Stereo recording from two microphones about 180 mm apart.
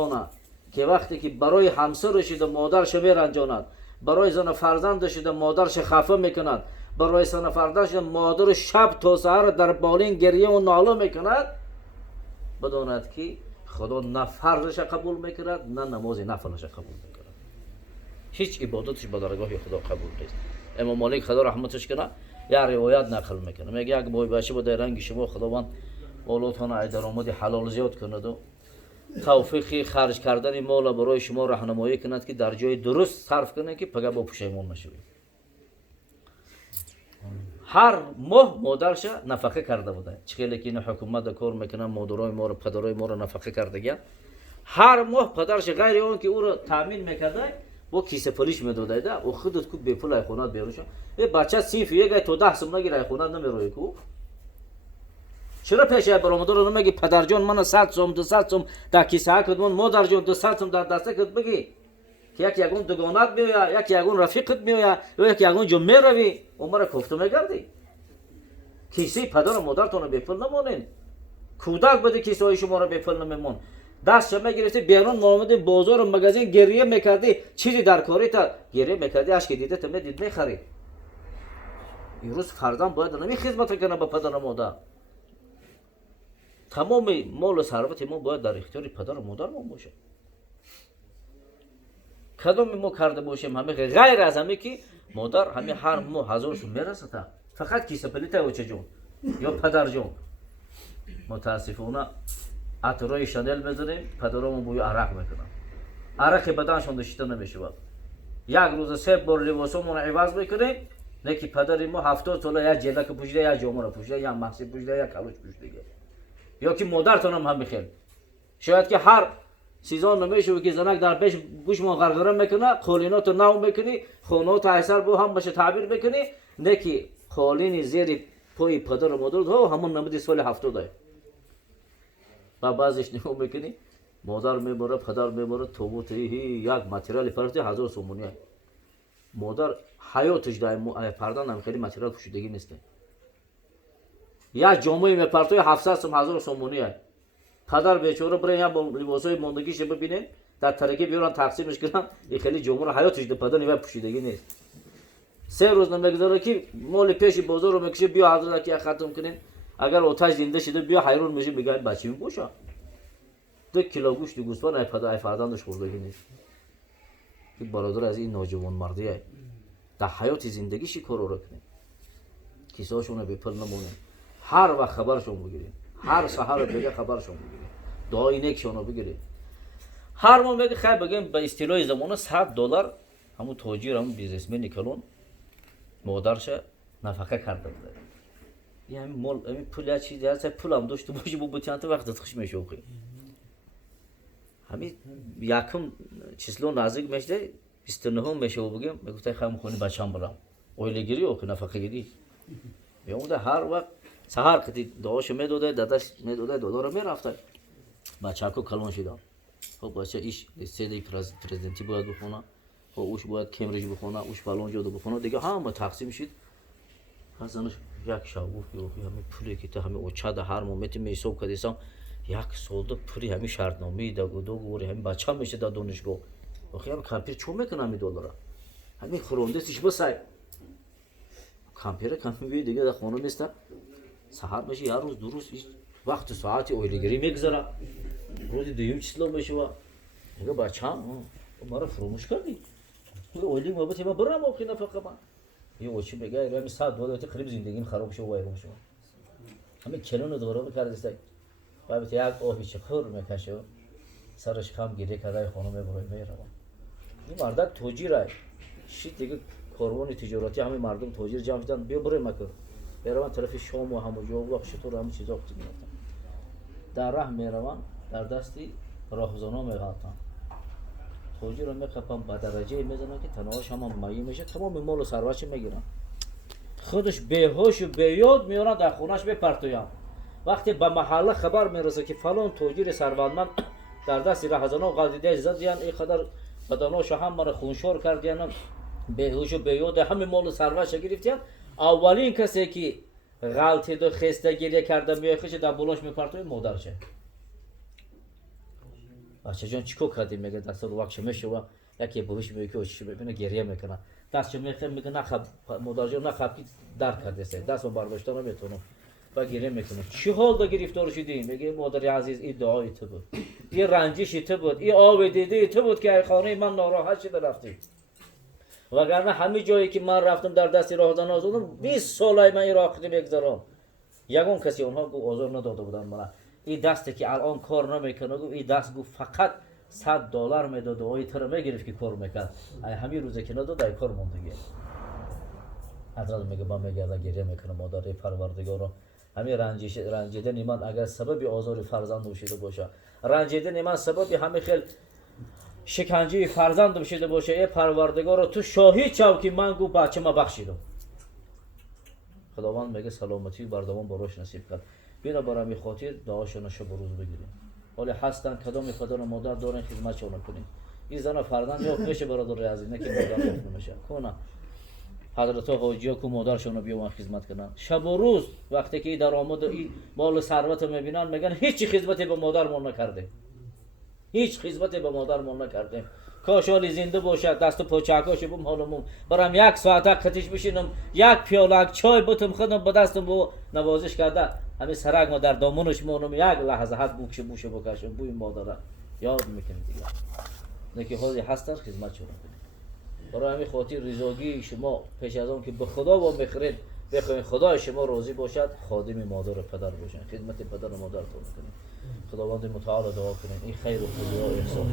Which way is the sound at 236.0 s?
20° left (ahead or behind).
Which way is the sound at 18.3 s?
10° left (ahead or behind).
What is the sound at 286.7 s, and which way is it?
Speech, 25° left (ahead or behind).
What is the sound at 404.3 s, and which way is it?
Speech, 45° right (ahead or behind).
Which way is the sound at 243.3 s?
30° left (ahead or behind).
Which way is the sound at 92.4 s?
10° left (ahead or behind).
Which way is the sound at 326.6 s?
35° left (ahead or behind).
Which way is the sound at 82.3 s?
20° left (ahead or behind).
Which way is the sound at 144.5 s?
25° left (ahead or behind).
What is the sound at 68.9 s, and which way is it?
Speech, 20° left (ahead or behind).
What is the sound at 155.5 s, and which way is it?
A man's voice, 20° left (ahead or behind).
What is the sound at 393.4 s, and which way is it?
A man's voice, 30° left (ahead or behind).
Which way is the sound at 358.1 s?
30° left (ahead or behind).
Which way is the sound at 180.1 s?
10° left (ahead or behind).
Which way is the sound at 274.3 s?
25° left (ahead or behind).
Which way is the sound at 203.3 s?
10° left (ahead or behind).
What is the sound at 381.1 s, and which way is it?
A man's voice, 30° left (ahead or behind).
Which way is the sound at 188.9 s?
10° left (ahead or behind).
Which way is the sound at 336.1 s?
25° left (ahead or behind).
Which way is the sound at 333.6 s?
25° left (ahead or behind).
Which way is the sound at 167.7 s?
20° left (ahead or behind).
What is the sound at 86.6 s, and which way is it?
A man's voice, 10° left (ahead or behind).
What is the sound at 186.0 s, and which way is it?
A man's voice, 10° left (ahead or behind).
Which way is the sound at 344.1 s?
30° left (ahead or behind).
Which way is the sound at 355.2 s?
30° left (ahead or behind).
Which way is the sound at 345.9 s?
30° left (ahead or behind).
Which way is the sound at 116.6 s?
15° left (ahead or behind).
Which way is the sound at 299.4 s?
25° left (ahead or behind).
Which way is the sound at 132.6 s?
20° left (ahead or behind).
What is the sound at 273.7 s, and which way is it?
Speech, 35° left (ahead or behind).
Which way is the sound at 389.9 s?
5° right (ahead or behind).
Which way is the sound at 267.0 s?
25° left (ahead or behind).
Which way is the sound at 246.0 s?
25° left (ahead or behind).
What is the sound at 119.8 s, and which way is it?
A man's voice, 20° left (ahead or behind).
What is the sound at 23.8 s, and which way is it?
A man's voice, 5° left (ahead or behind).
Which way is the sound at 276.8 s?
30° left (ahead or behind).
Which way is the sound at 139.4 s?
20° left (ahead or behind).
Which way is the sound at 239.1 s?
35° left (ahead or behind).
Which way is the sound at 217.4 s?
30° left (ahead or behind).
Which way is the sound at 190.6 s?
10° left (ahead or behind).